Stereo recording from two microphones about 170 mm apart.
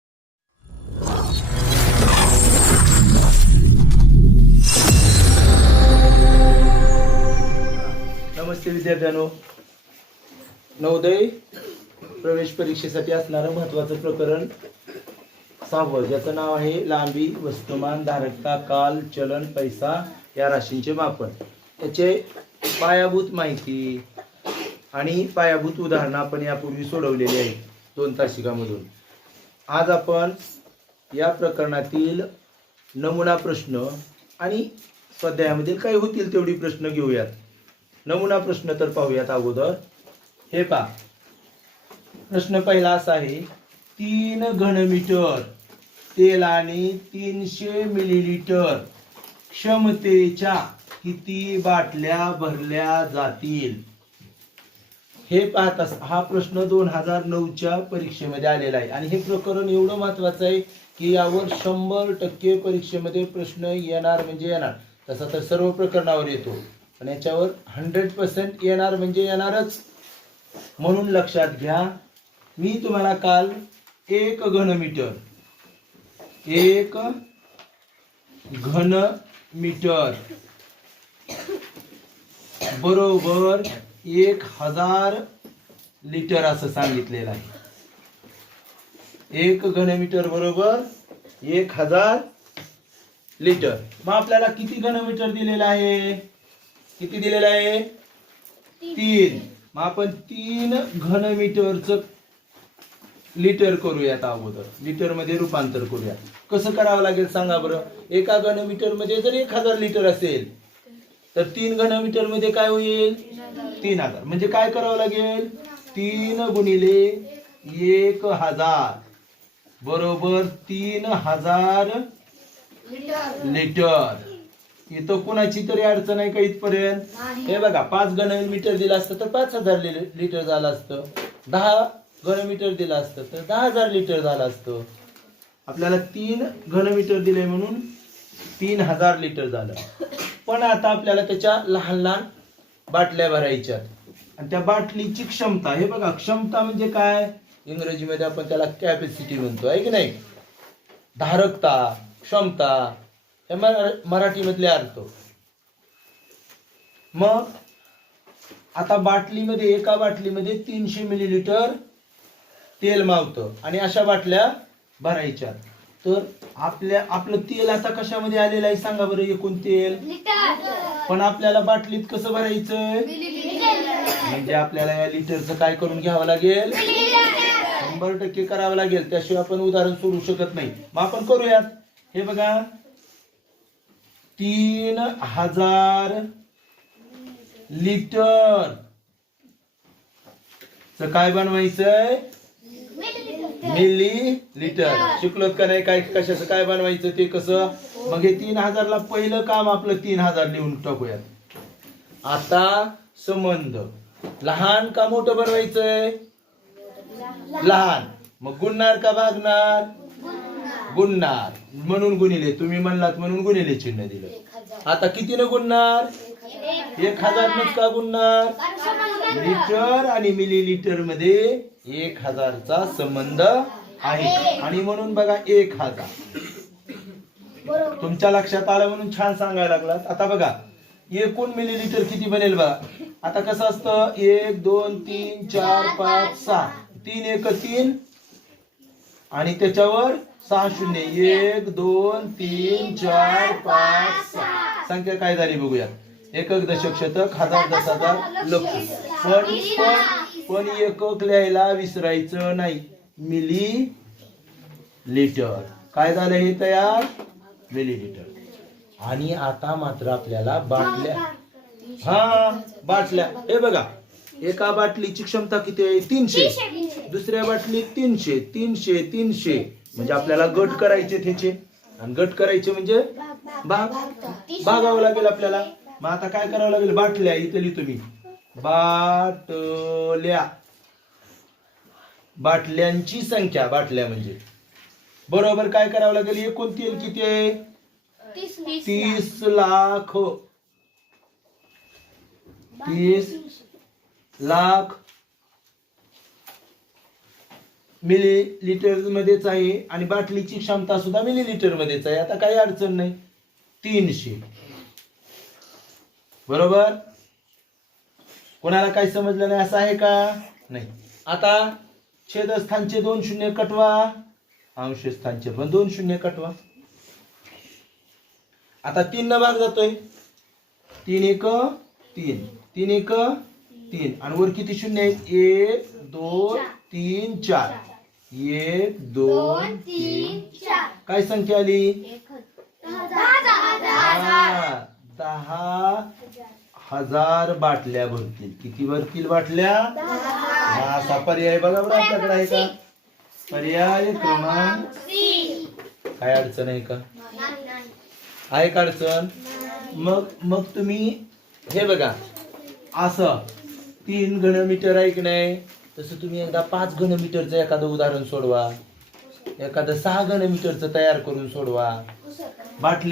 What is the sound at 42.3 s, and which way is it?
Speech, 35° right (ahead or behind).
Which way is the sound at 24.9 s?
20° right (ahead or behind).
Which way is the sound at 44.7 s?
30° right (ahead or behind).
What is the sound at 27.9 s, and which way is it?
Speech, 20° right (ahead or behind).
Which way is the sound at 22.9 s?
25° right (ahead or behind).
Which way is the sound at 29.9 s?
25° right (ahead or behind).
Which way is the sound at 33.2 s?
20° right (ahead or behind).